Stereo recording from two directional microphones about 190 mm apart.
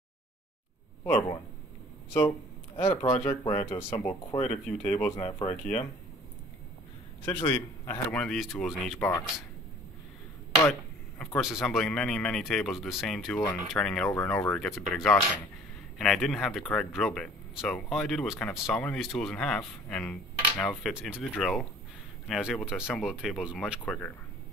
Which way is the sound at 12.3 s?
Centre (ahead or behind).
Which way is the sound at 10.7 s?
Centre (ahead or behind).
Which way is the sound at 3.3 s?
15° left (ahead or behind).